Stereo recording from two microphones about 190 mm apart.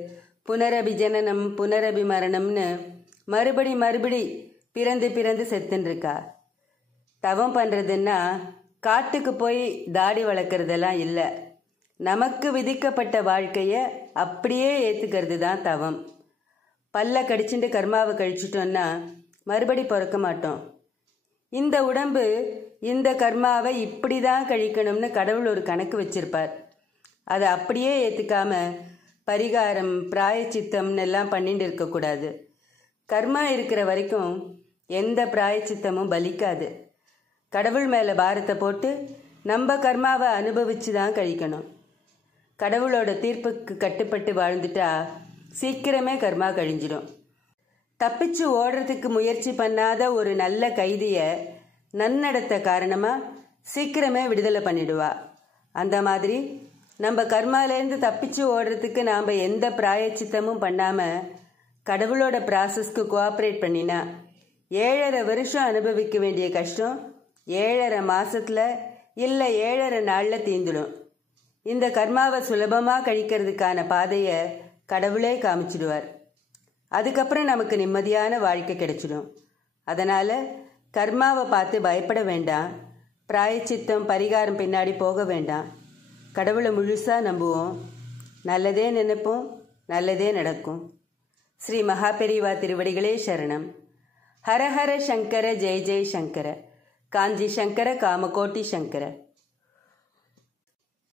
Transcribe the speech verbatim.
புனரபி ஜனனம் புனரபி மரணம்னு மறுபடி மறுபடி பிறந்து பிறந்து செத்துன்னு இருக்கா. தவம் பண்ணுறதுன்னா காட்டுக்கு போய் தாடி வளர்க்குறதெல்லாம் இல்லை. நமக்கு விதிக்கப்பட்ட வாழ்க்கையை அப்படியே ஏற்றுக்கிறது தான் தவம். பல்ல கடிச்சுட்டு கர்மாவை கழிச்சிட்டோன்னா மறுபடி பிறக்க மாட்டோம். இந்த உடம்பு இந்த கர்மாவை இப்படி தான் கழிக்கணும்னு கடவுள் ஒரு கணக்கு வச்சிருப்பார். அதை அப்படியே ஏற்றுக்காம பரிகாரம் பிராயச்சித்தம்னு எல்லாம் பண்ணிட்டு இருக்கக்கூடாது. கர்மா இருக்கிற வரைக்கும் எந்த பிராயச்சித்தமும் பலிக்காது. கடவுள் மேலே பாரத்தை போட்டு நம்ம கர்மாவை அனுபவிச்சு தான் கழிக்கணும். கடவுளோட தீர்ப்புக்கு கட்டுப்பட்டு வாழ்ந்துட்டா சீக்கிரமே கர்மா கழிஞ்சிடும். தப்பிச்சு ஓடுறதுக்கு முயற்சி பண்ணாத ஒரு நல்ல கைதியை நன்னடத்த காரணமாக சீக்கிரமே விடுதலை பண்ணிடுவா. அந்த மாதிரி நம்ம கர்மாலேருந்து தப்பிச்சு ஓடுறதுக்கு நாம் எந்த பிராயச்சித்தமும் பண்ணாமல் கடவுளோட ப்ராசஸ்க்கு கோஆப்ரேட் பண்ணினா ஏழரை வருஷம் அனுபவிக்க வேண்டிய கஷ்டம் ஏழரை மாசத்துல இல்லை ஏழரை நாளில் தீந்துடும். இந்த கர்மாவை சுலபமாக கழிக்கிறதுக்கான பாதையை கடவுளே காமிச்சிடுவார். அதுக்கப்புறம் நமக்கு நிம்மதியான வாழ்க்கை கிடைச்சிடும். அதனால் கர்மாவை பார்த்து பயப்பட வேண்டாம். பிராயச்சித்தம் பரிகாரம் பின்னாடி போக வேண்டாம். கடவுளை முழுசாக நம்புவோம். நல்லதே நினைப்போம், நல்லதே நடக்கும். ஸ்ரீ மகாபெரிவா திருவடிகளே சரணம். ஹரஹர சங்கர ஜெய ஜெய சங்கர. காஞ்சி சங்கர காமகோட்டி சங்கர.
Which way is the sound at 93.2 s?
10° right (ahead or behind).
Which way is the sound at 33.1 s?
10° left (ahead or behind).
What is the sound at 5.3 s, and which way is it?
A woman's voice, 10° right (ahead or behind).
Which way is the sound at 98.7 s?
5° right (ahead or behind).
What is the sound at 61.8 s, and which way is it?
A woman's voice, 10° left (ahead or behind).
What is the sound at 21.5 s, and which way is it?
A woman's voice, 10° left (ahead or behind).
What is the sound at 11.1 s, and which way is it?
A woman's voice, 5° right (ahead or behind).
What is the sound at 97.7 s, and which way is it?
A woman's voice, 10° right (ahead or behind).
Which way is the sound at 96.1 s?
10° right (ahead or behind).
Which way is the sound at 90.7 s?
10° left (ahead or behind).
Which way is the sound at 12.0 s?
5° left (ahead or behind).